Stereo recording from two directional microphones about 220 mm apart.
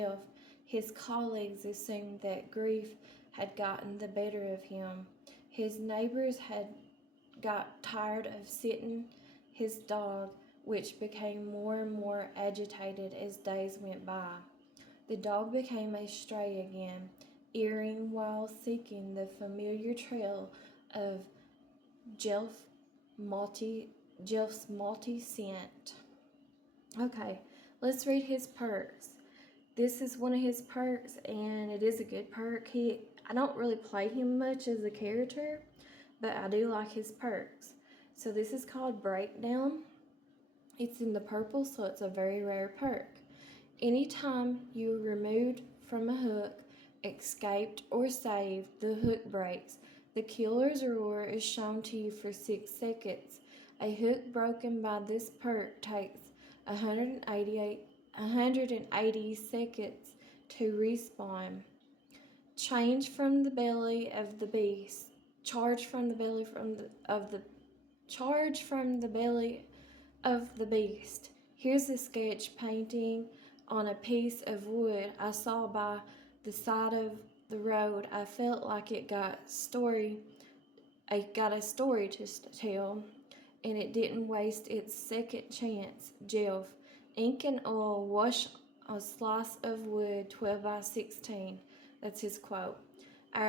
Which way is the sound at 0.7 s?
20° right (ahead or behind).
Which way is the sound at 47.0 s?
20° right (ahead or behind).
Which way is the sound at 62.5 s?
20° right (ahead or behind).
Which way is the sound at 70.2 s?
20° right (ahead or behind).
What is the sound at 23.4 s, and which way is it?
Speech, 20° right (ahead or behind).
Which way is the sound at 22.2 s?
20° right (ahead or behind).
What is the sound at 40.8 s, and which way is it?
Speech, 20° right (ahead or behind).